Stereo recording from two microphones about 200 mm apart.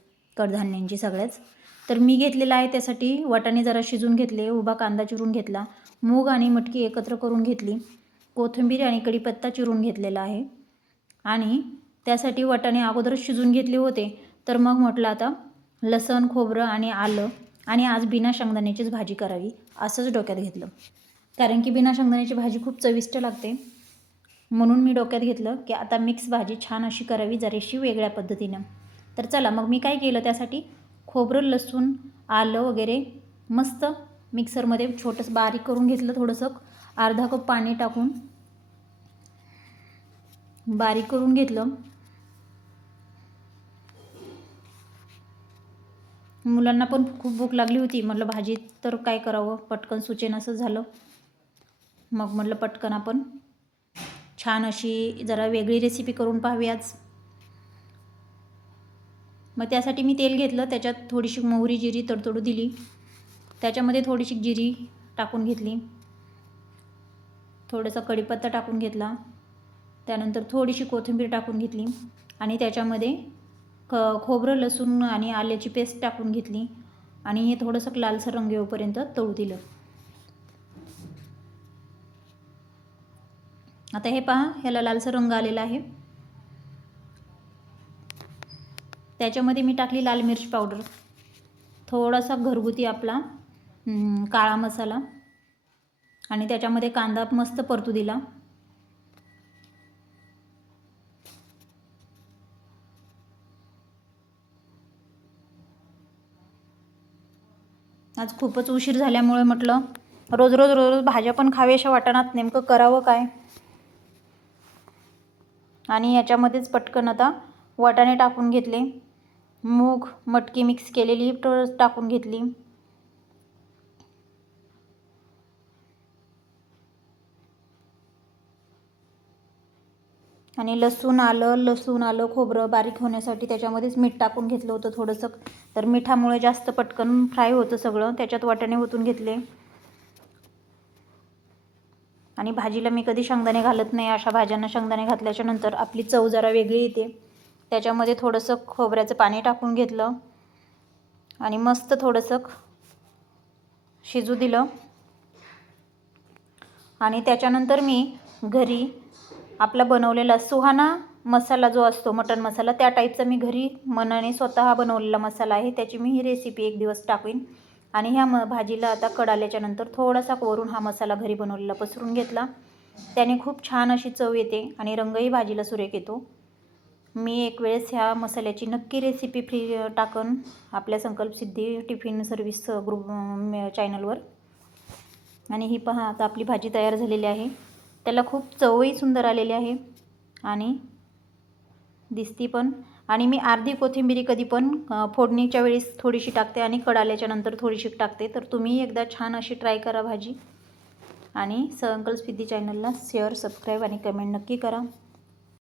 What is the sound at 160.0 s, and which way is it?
A woman's voice, 5° right (ahead or behind).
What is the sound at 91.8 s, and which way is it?
Speech, 5° right (ahead or behind).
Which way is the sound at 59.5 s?
5° right (ahead or behind).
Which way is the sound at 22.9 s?
15° right (ahead or behind).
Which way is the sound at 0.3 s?
10° right (ahead or behind).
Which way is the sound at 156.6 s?
10° right (ahead or behind).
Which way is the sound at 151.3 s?
5° right (ahead or behind).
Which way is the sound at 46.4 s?
5° right (ahead or behind).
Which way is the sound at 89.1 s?
5° right (ahead or behind).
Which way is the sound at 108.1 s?
15° right (ahead or behind).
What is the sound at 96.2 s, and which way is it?
Speech, 10° right (ahead or behind).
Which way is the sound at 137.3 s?
5° right (ahead or behind).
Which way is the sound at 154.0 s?
5° right (ahead or behind).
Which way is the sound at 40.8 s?
10° right (ahead or behind).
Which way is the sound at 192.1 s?
5° right (ahead or behind).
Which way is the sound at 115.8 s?
5° right (ahead or behind).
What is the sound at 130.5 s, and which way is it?
A woman's voice, 5° right (ahead or behind).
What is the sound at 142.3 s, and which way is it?
A woman's voice, 10° right (ahead or behind).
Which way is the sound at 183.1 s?
5° right (ahead or behind).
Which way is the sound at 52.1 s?
10° right (ahead or behind).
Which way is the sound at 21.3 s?
30° right (ahead or behind).